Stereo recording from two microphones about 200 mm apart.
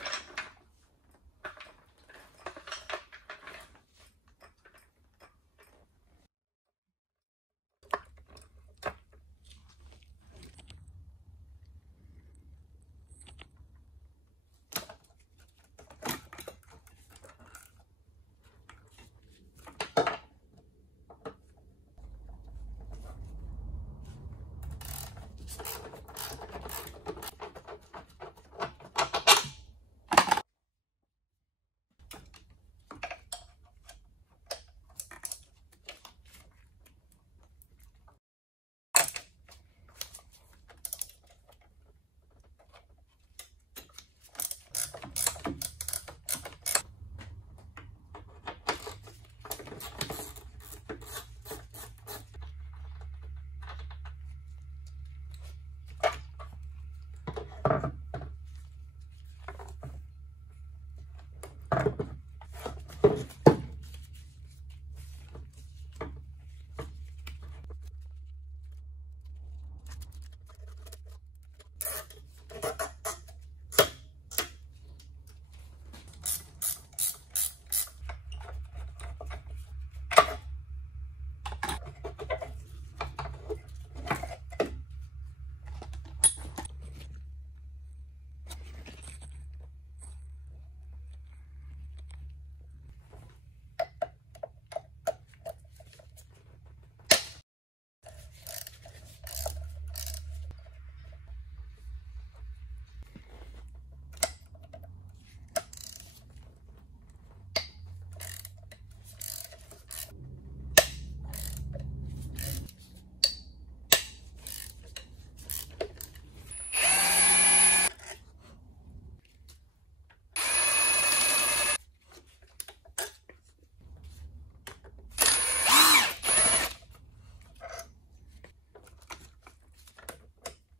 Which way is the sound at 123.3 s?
40° left (ahead or behind).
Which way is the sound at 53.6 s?
15° left (ahead or behind).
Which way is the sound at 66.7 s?
10° left (ahead or behind).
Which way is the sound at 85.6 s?
Centre (ahead or behind).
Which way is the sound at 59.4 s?
15° left (ahead or behind).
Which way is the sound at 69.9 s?
15° left (ahead or behind).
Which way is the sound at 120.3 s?
15° left (ahead or behind).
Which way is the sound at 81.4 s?
Centre (ahead or behind).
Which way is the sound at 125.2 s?
15° left (ahead or behind).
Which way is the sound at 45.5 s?
Centre (ahead or behind).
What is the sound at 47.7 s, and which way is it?
Typewriter, 15° left (ahead or behind).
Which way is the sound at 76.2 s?
5° left (ahead or behind).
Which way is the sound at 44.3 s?
5° left (ahead or behind).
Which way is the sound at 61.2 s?
10° left (ahead or behind).